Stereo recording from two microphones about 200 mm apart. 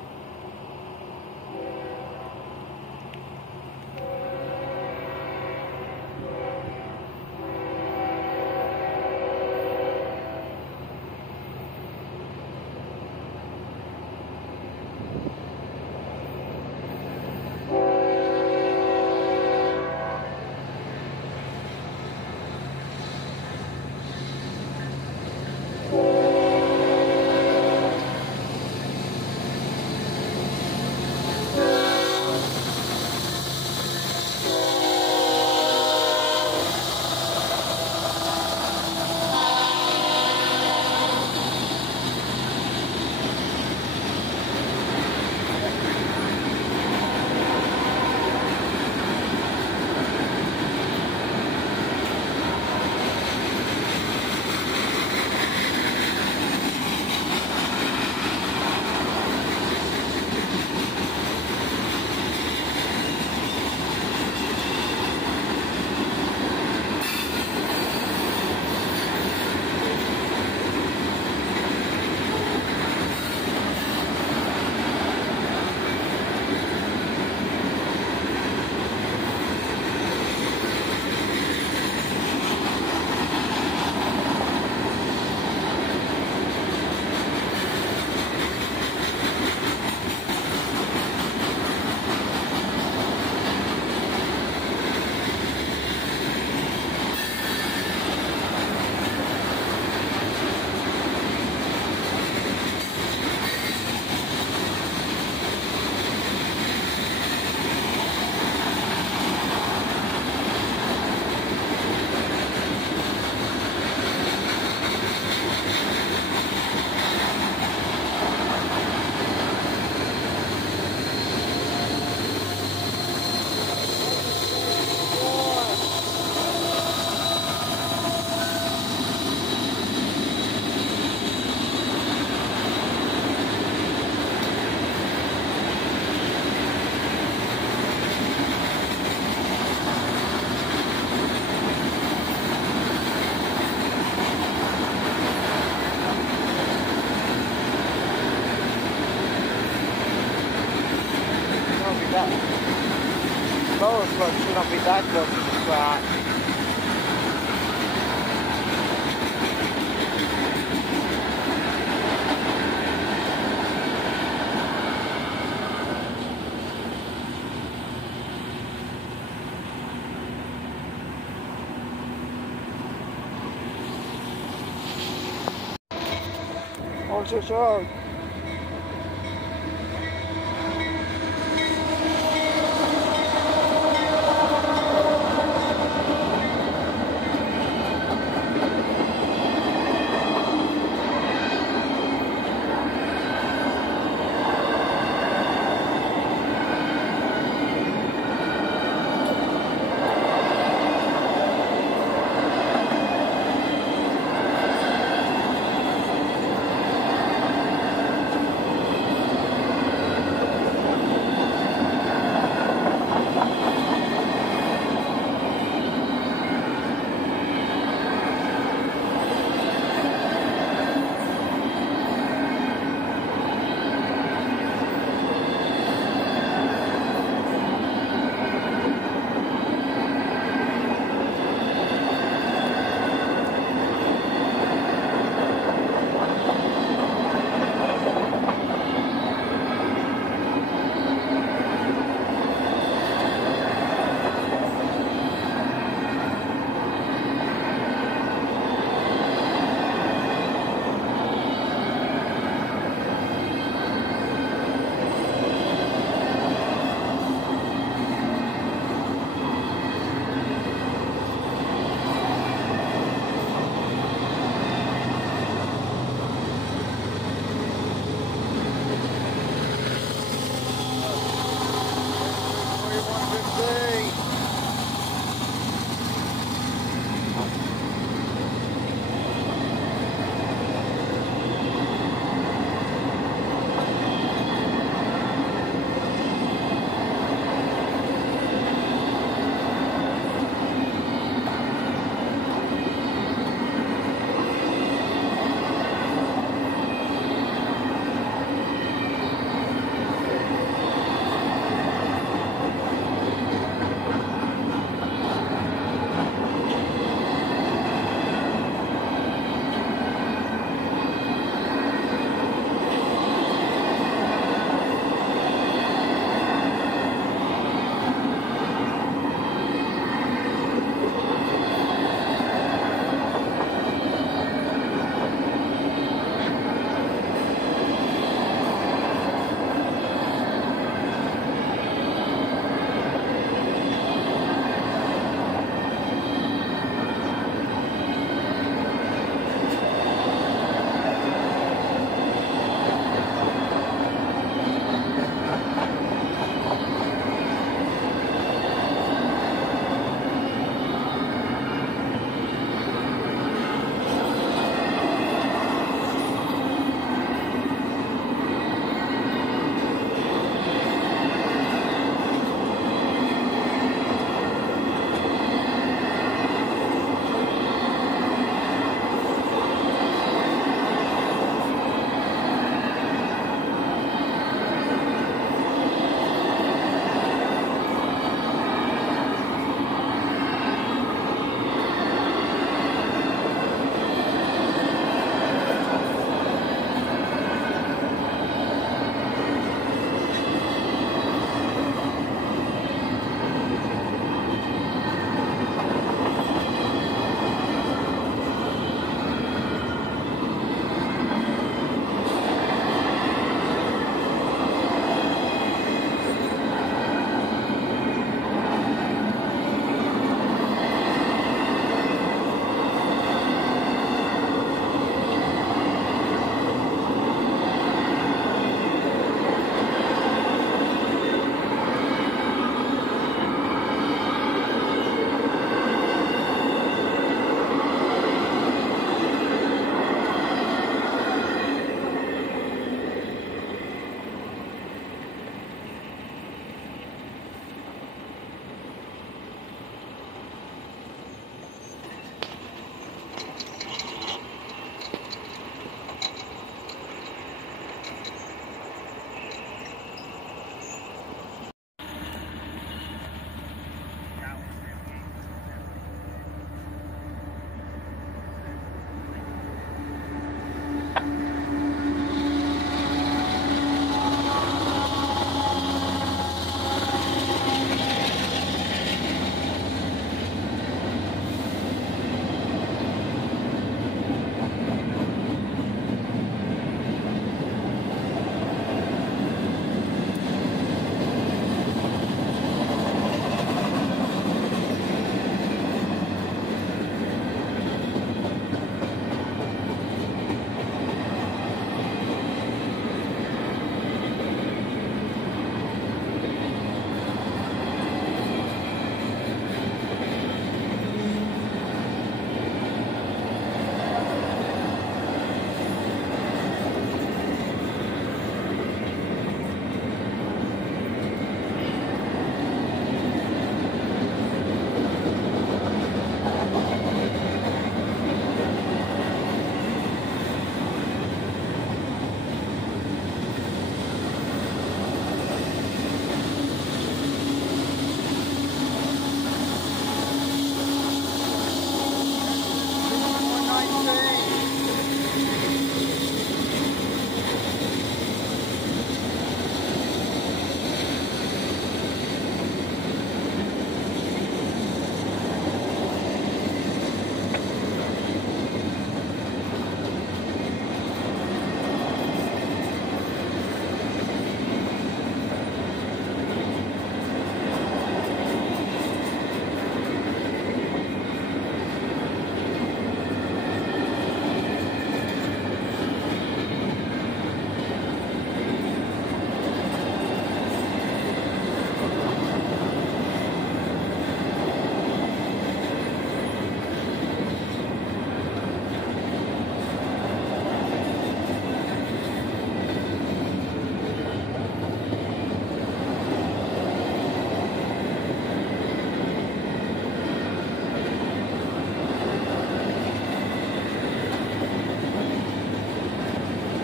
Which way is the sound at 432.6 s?
70° left (ahead or behind).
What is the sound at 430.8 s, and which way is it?
Train, 10° left (ahead or behind).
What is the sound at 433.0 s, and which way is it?
Vehicle, 65° left (ahead or behind).